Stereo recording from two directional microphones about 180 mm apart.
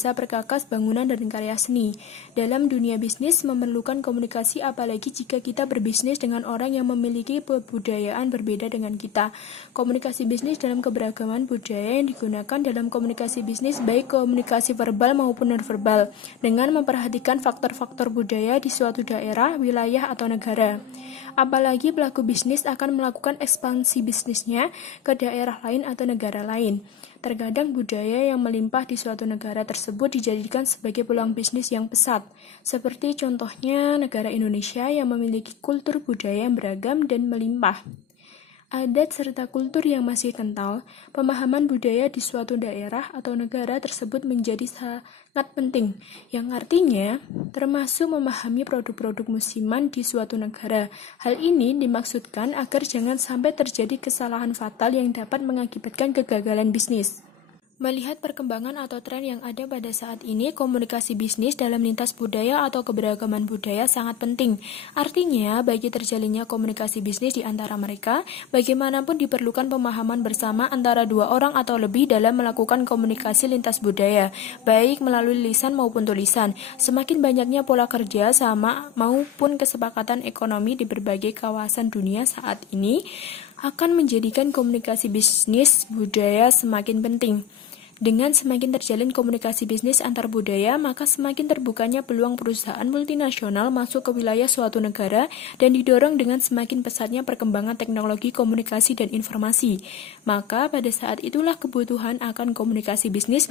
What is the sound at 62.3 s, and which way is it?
Speech, 35° left (ahead or behind).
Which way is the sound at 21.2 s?
40° left (ahead or behind).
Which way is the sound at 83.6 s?
35° left (ahead or behind).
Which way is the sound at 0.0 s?
35° left (ahead or behind).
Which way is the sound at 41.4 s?
35° left (ahead or behind).